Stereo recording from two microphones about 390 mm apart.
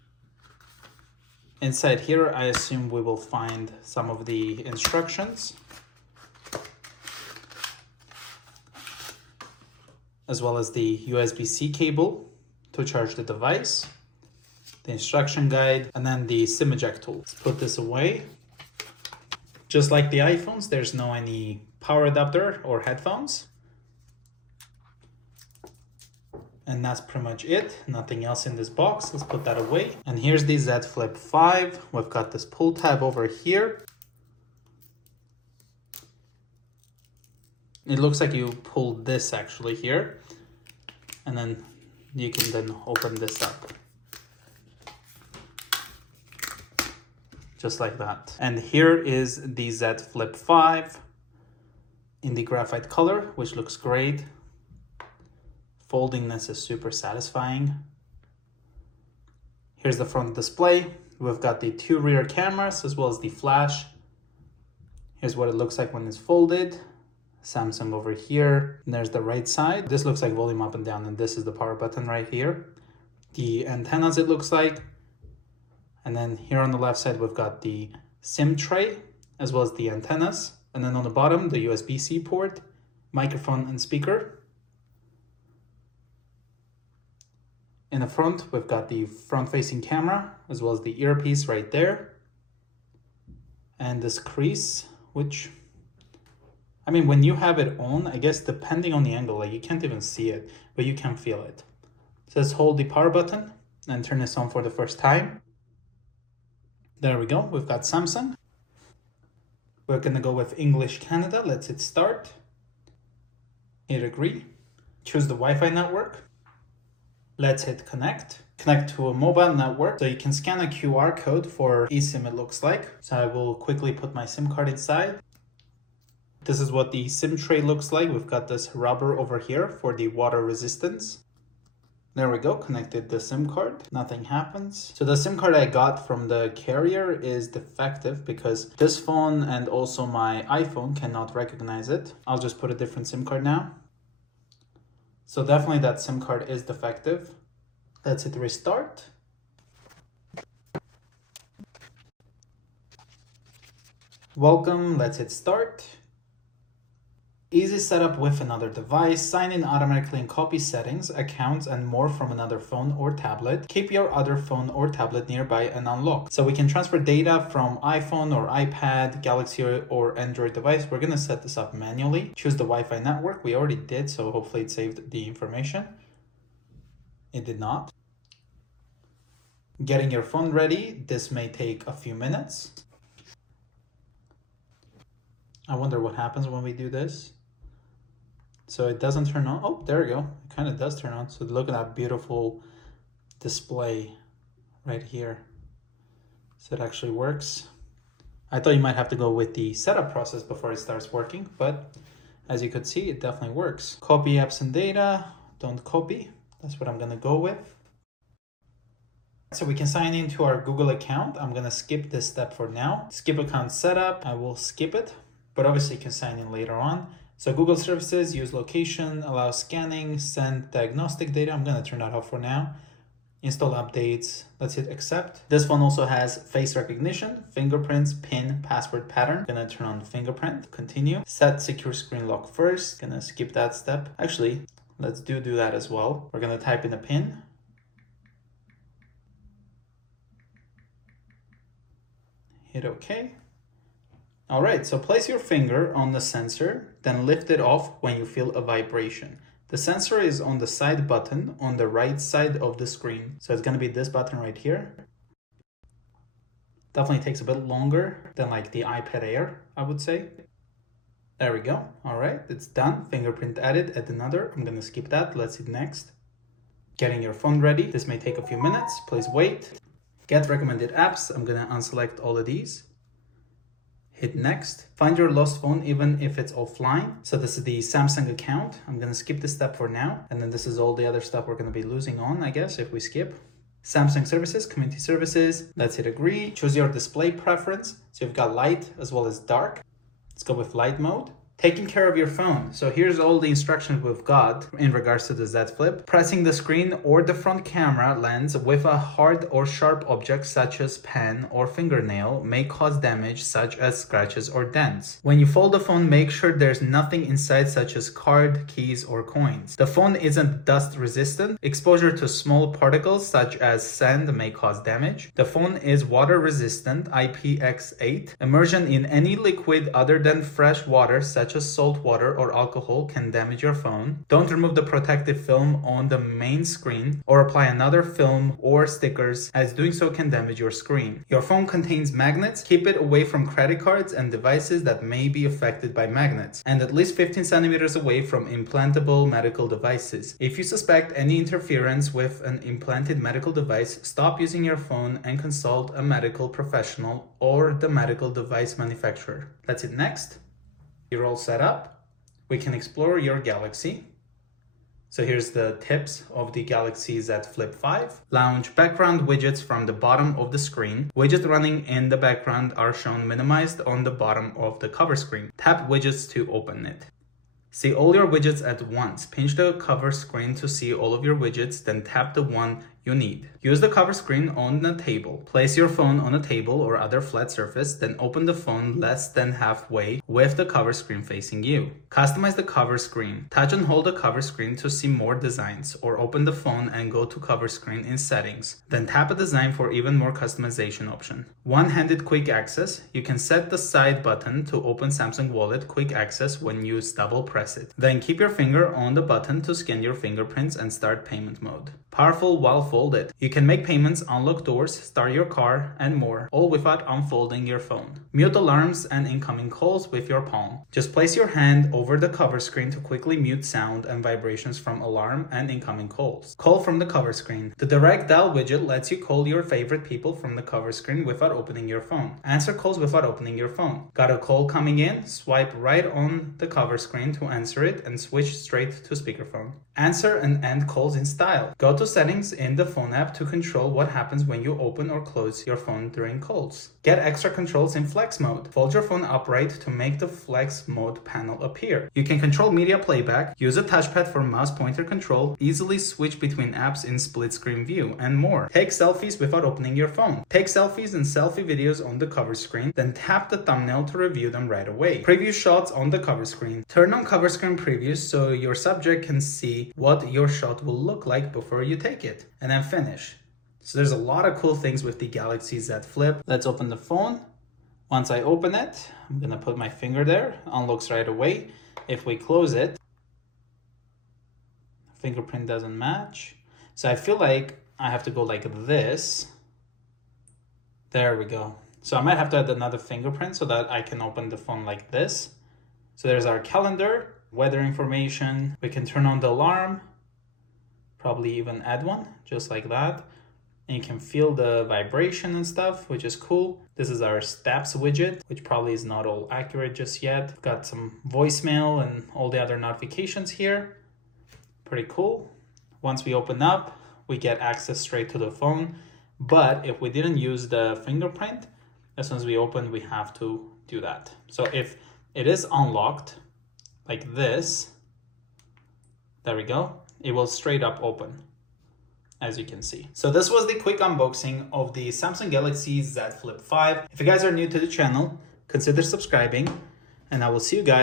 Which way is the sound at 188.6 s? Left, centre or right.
Centre.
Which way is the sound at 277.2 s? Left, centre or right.
Left.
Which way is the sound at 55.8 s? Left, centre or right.
Centre.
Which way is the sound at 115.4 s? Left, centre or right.
Centre.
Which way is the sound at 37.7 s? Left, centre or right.
Centre.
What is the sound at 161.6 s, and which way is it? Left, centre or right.
Speech, centre.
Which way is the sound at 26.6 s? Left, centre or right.
Centre.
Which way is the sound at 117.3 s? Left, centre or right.
Centre.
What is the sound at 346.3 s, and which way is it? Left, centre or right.
A man's voice, left.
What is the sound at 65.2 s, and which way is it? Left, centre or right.
Speech, centre.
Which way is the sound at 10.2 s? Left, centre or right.
Centre.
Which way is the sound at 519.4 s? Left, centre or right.
Centre.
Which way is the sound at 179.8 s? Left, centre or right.
Centre.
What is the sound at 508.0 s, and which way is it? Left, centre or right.
Speech, centre.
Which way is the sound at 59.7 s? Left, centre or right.
Centre.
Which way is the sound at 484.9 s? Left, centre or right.
Centre.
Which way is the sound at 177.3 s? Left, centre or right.
Centre.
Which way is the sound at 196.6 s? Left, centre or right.
Centre.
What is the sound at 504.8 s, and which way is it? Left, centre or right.
Speech, centre.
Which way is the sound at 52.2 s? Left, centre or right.
Centre.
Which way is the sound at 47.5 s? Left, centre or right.
Centre.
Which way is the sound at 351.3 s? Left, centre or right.
Left.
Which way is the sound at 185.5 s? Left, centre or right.
Centre.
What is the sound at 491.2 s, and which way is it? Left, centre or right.
Speech, left.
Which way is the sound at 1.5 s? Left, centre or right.
Centre.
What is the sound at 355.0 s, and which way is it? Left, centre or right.
A man's voice, left.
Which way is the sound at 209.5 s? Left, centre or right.
Centre.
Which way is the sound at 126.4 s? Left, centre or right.
Centre.